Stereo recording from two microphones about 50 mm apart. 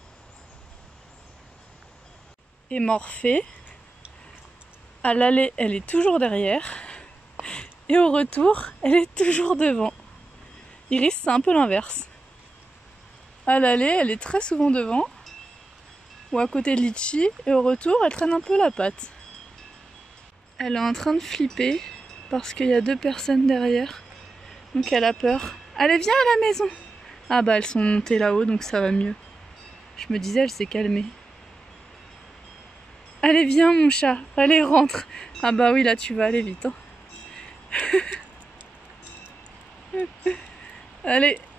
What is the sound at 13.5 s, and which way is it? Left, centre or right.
Speech, left.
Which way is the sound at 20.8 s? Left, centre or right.
Centre.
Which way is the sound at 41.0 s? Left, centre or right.
Left.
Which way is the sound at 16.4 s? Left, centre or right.
Centre.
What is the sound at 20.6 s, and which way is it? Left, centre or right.
Speech, centre.